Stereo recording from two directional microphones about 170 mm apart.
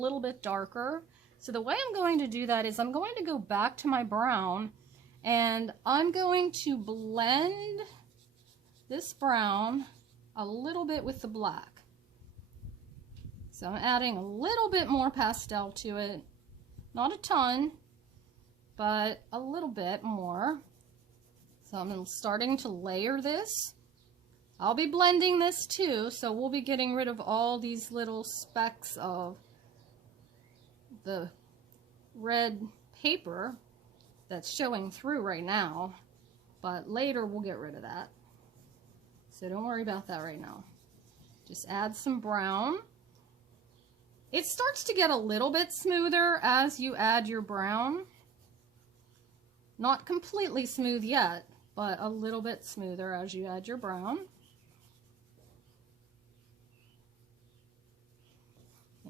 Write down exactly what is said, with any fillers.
a little bit darker. So the way I'm going to do that is I'm going to go back to my brown and I'm going to blend this brown a little bit with the black. So I'm adding a little bit more pastel to it. Not a ton, but a little bit more. So I'm starting to layer this. I'll be blending this too, so we'll be getting rid of all these little specks of the red paper that's showing through right now, but later we'll get rid of that. So don't worry about that right now. Just add some brown. It starts to get a little bit smoother as you add your brown. Not completely smooth yet, but a little bit smoother as you add your brown.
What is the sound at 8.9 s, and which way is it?
Speech, 25° right (ahead or behind).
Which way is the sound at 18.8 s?
25° right (ahead or behind).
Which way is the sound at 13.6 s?
25° right (ahead or behind).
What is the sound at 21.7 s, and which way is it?
A woman's voice, 25° right (ahead or behind).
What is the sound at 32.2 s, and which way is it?
A woman's voice, 25° right (ahead or behind).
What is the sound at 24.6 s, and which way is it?
A woman's voice, 25° right (ahead or behind).